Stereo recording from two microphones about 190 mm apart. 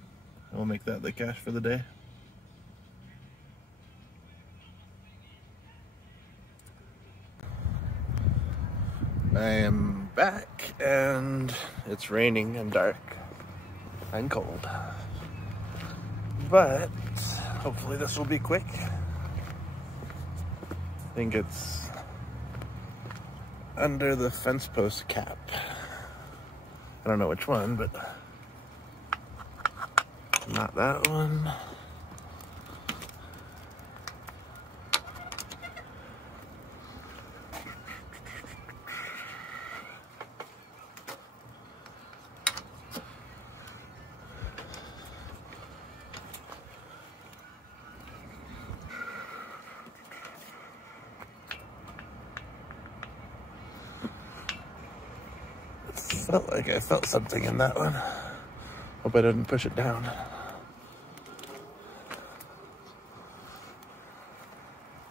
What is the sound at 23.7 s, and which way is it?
Speech, 15° left (ahead or behind).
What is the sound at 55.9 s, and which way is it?
Speech, 15° left (ahead or behind).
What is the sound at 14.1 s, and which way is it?
Speech, 10° left (ahead or behind).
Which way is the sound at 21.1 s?
5° left (ahead or behind).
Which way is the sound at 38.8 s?
15° left (ahead or behind).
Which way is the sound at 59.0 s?
Centre (ahead or behind).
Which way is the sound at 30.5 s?
10° left (ahead or behind).